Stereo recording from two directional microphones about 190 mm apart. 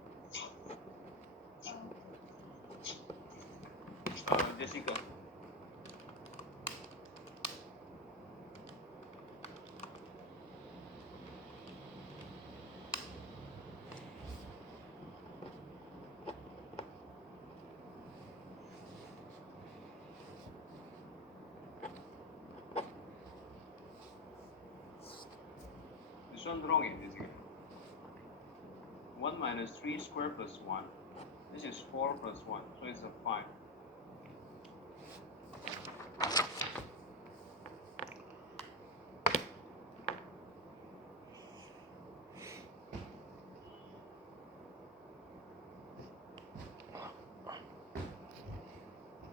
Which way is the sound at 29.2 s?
80° left.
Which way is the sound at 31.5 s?
85° left.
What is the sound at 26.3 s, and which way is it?
A man's voice, 85° left.